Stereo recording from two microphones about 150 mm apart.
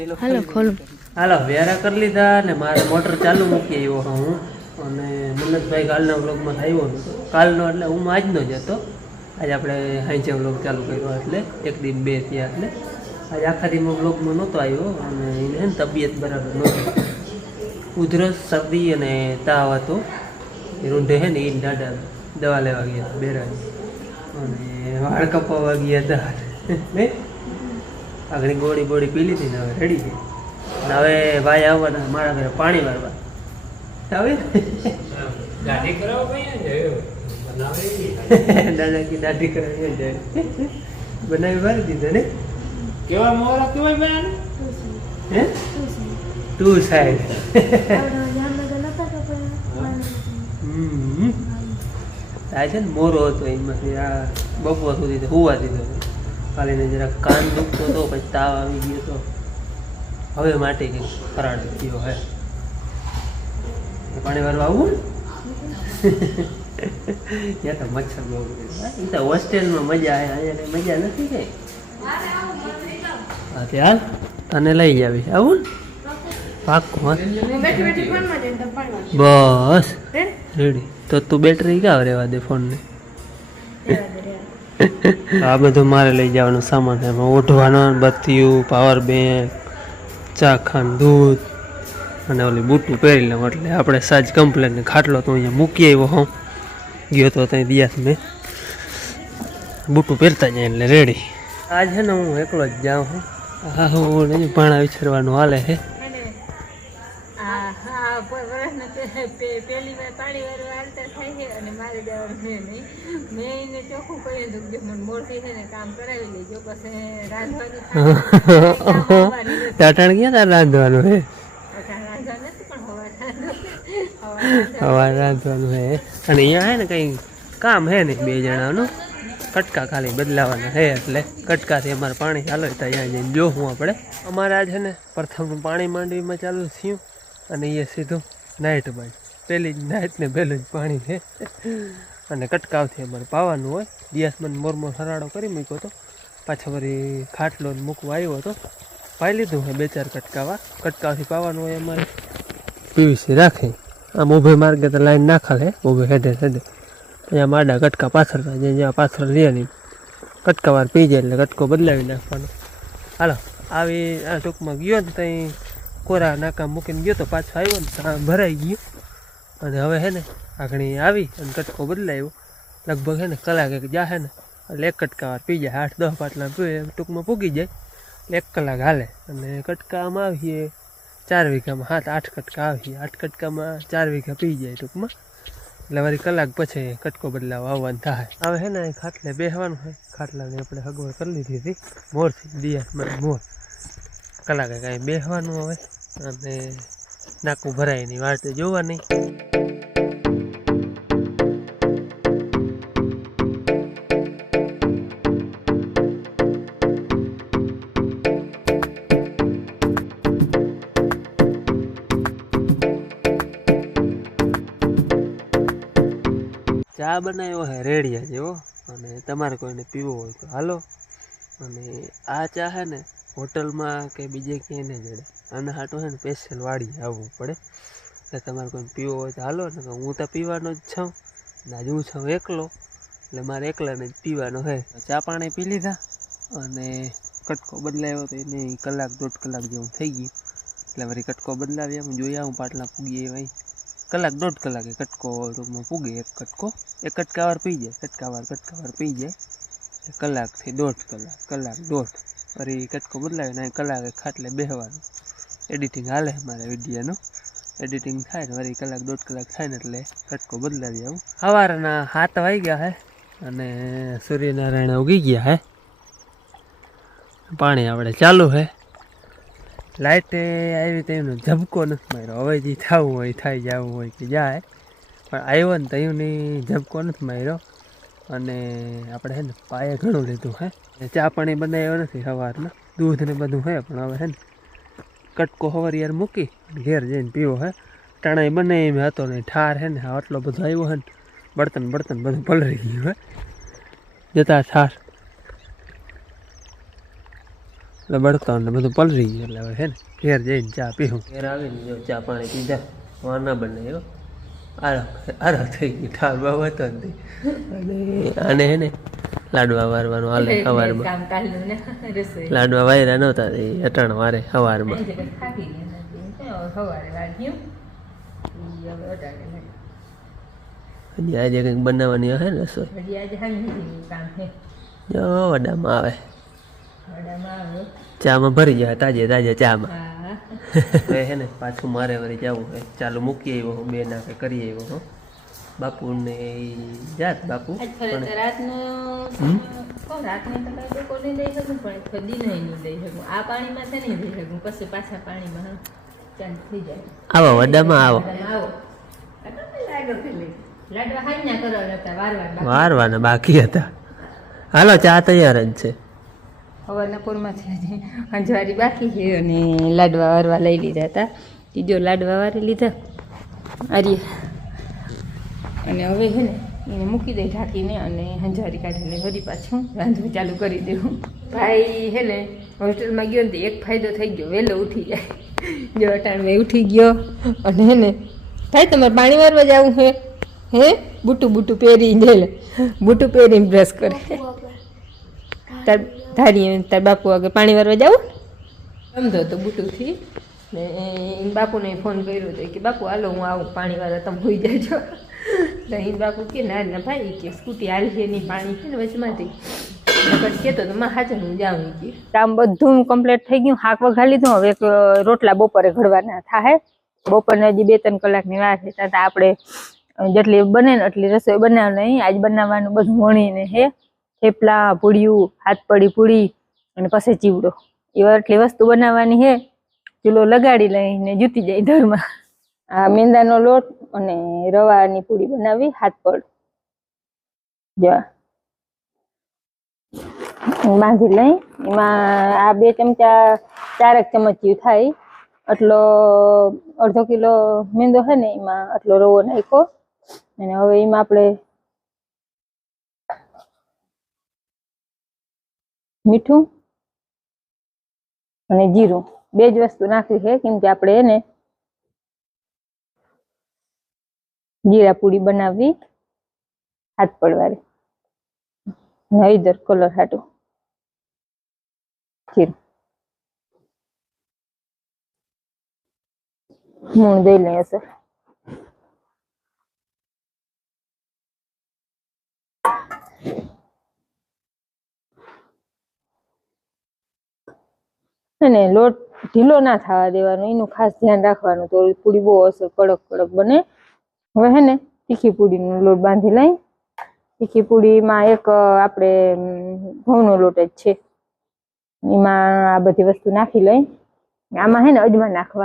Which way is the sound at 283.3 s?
10° left (ahead or behind).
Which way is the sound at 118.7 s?
15° right (ahead or behind).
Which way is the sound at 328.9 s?
45° right (ahead or behind).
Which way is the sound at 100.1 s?
10° right (ahead or behind).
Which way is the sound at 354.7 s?
30° right (ahead or behind).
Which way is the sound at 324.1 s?
20° left (ahead or behind).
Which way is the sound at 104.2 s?
10° right (ahead or behind).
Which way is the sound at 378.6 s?
40° right (ahead or behind).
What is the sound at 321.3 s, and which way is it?
Speech, 20° right (ahead or behind).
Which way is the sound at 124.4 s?
15° right (ahead or behind).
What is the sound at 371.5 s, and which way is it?
A woman's voice, 10° left (ahead or behind).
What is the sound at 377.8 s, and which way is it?
A woman's voice, 20° right (ahead or behind).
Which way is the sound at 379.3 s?
25° right (ahead or behind).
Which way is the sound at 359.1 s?
85° left.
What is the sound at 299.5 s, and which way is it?
A man's voice, 15° left (ahead or behind).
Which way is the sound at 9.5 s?
5° left (ahead or behind).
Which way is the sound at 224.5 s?
15° left (ahead or behind).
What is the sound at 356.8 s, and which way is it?
A woman's voice, 10° left (ahead or behind).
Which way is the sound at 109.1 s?
30° left (ahead or behind).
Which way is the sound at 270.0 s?
15° left (ahead or behind).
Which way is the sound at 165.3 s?
5° left (ahead or behind).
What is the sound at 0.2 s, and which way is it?
Speech, 5° right (ahead or behind).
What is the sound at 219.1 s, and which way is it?
Speech, 10° left (ahead or behind).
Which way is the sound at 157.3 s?
10° right (ahead or behind).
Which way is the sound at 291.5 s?
10° left (ahead or behind).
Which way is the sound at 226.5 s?
10° left (ahead or behind).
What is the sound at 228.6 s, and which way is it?
Speech, 10° left (ahead or behind).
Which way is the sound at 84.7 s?
Centre (ahead or behind).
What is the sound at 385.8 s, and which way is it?
Speech, 15° right (ahead or behind).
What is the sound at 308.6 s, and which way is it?
Speech, 15° right (ahead or behind).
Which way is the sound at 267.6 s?
5° right (ahead or behind).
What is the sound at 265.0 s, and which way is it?
Speech, 20° right (ahead or behind).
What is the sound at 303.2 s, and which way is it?
A man's voice, 5° right (ahead or behind).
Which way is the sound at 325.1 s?
15° right (ahead or behind).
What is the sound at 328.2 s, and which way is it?
Speech, 20° right (ahead or behind).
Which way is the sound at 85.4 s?
10° right (ahead or behind).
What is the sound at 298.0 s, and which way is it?
Speech, 15° right (ahead or behind).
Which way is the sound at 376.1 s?
30° left (ahead or behind).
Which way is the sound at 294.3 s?
10° right (ahead or behind).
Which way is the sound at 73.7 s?
50° left (ahead or behind).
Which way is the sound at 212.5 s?
Centre (ahead or behind).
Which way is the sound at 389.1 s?
30° left (ahead or behind).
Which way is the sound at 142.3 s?
Centre (ahead or behind).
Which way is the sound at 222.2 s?
Centre (ahead or behind).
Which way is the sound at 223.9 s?
10° left (ahead or behind).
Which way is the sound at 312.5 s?
25° right (ahead or behind).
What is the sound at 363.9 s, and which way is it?
Speech, 25° right (ahead or behind).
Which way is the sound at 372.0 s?
Centre (ahead or behind).